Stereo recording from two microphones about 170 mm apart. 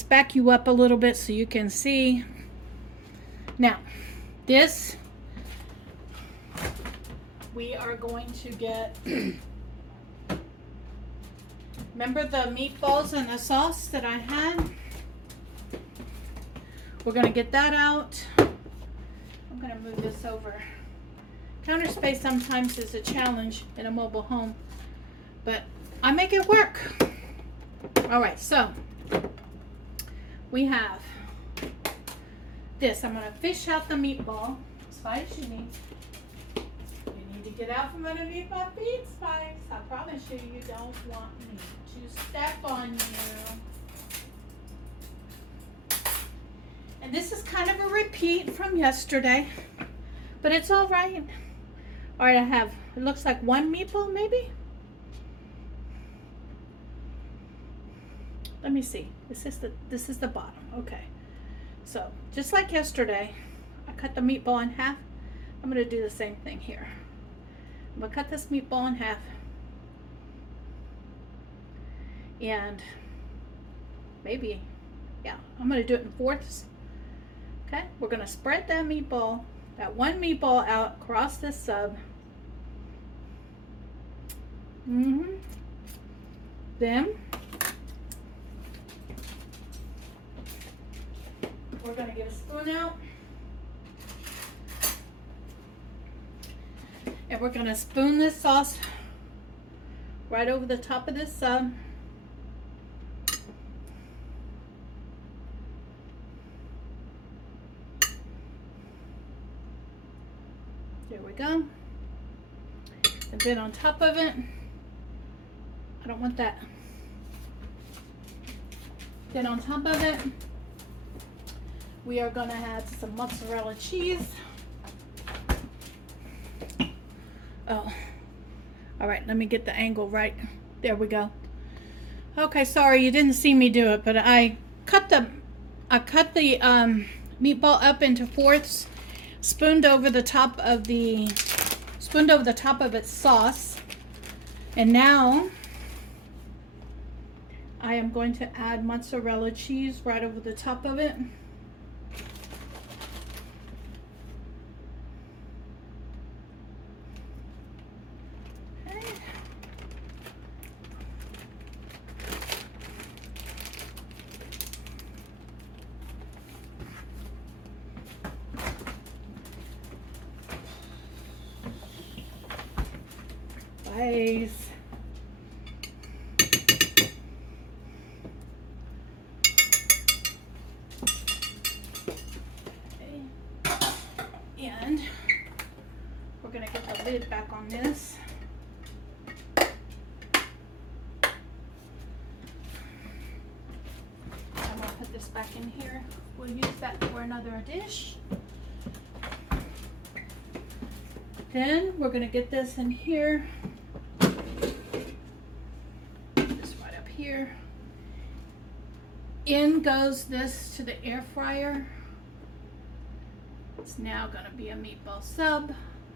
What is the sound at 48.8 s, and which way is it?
A woman's voice, 75° right (ahead or behind).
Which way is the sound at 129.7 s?
55° right (ahead or behind).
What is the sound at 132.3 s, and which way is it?
A woman's voice, 50° right (ahead or behind).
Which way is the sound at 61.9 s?
55° right (ahead or behind).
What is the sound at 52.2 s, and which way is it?
A woman's voice, 55° right (ahead or behind).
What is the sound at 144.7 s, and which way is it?
A woman's voice, 65° right (ahead or behind).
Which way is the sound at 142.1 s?
70° right (ahead or behind).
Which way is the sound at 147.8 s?
50° right (ahead or behind).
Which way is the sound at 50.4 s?
55° right (ahead or behind).